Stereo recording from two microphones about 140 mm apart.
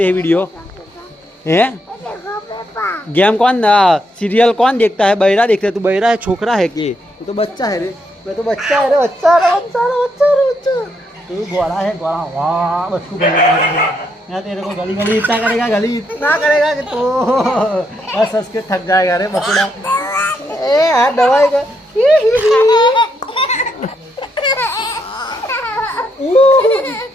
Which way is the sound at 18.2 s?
25° left (ahead or behind).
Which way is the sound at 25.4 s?
15° left (ahead or behind).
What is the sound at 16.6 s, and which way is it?
Speech, 5° right (ahead or behind).